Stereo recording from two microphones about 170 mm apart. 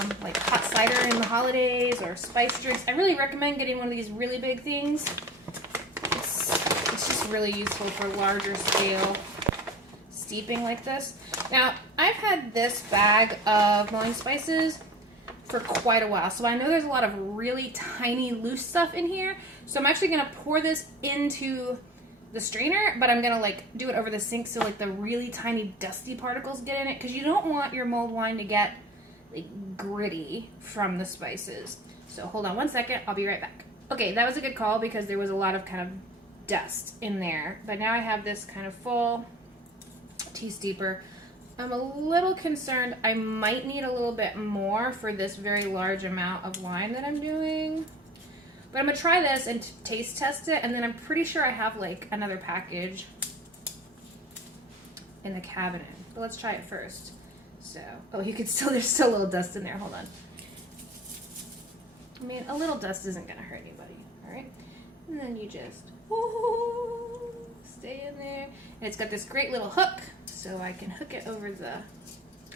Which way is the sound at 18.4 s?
15° right (ahead or behind).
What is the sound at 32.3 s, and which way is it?
A woman's voice, 15° right (ahead or behind).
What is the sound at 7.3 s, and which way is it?
Speech, 20° right (ahead or behind).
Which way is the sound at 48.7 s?
20° right (ahead or behind).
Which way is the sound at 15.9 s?
20° right (ahead or behind).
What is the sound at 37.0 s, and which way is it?
A woman's voice, 15° right (ahead or behind).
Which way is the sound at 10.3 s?
20° right (ahead or behind).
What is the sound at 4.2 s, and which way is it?
Speech, 15° right (ahead or behind).